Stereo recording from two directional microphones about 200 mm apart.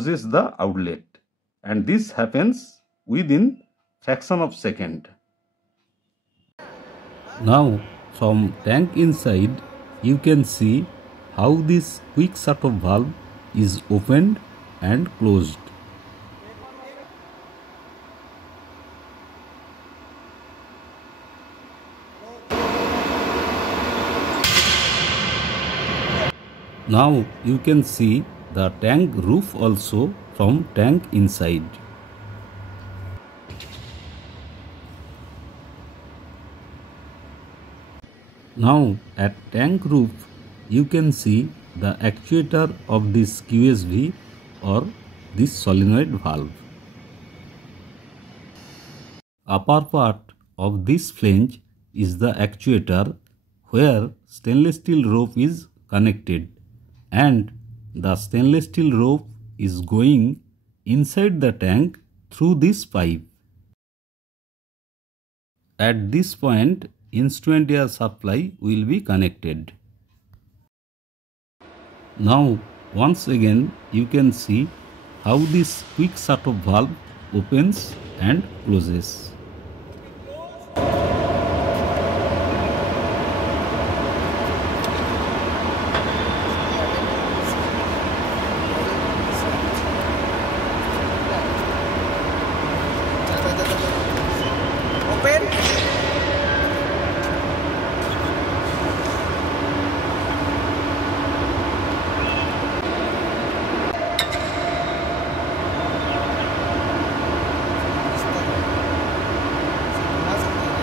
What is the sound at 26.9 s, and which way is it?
Speech, 35° right (ahead or behind).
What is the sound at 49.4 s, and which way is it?
Speech, 35° right (ahead or behind).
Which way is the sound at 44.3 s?
5° right (ahead or behind).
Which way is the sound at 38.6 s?
25° right (ahead or behind).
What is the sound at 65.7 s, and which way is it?
Speech, 45° right (ahead or behind).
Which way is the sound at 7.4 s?
25° right (ahead or behind).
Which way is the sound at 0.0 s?
15° left (ahead or behind).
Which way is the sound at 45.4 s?
25° right (ahead or behind).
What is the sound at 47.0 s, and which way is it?
Train, 5° right (ahead or behind).